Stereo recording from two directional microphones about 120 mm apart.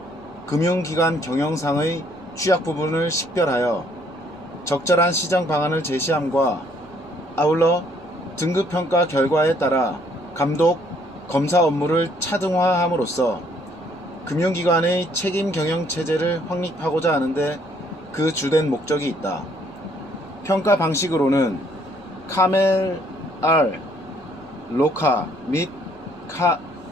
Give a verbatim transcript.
금융기관 경영상의 취약 부분을 식별하여 적절한 시장 방안을 제시함과 아울러 등급평가 결과에 따라 감독, 검사 업무를 차등화함으로써 금융기관의 책임 경영체제를 확립하고자 하는데 그 주된 목적이 있다. 평가 방식으로는 카멜 R, 로카 및 카,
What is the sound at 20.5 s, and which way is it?
Speech, 25° left (ahead or behind).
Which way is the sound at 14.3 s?
20° left (ahead or behind).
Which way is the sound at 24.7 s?
20° left (ahead or behind).